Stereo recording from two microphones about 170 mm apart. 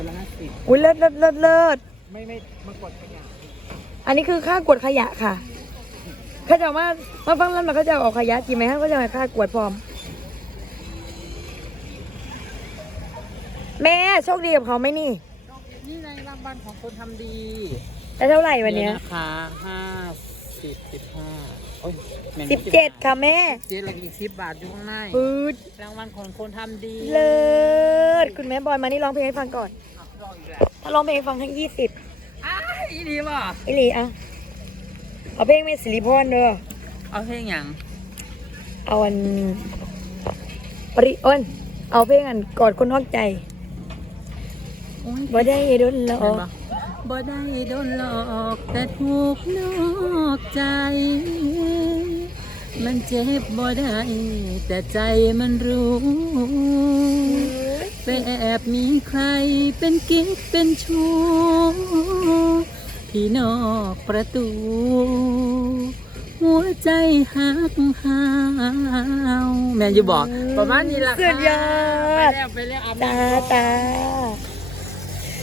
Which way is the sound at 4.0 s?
25° right (ahead or behind).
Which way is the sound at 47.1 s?
20° right (ahead or behind).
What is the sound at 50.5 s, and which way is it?
Music, 20° right (ahead or behind).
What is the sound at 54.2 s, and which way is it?
Speech, 55° right (ahead or behind).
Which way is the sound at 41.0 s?
15° right (ahead or behind).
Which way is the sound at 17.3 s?
25° right (ahead or behind).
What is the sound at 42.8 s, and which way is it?
A woman's voice, centre (ahead or behind).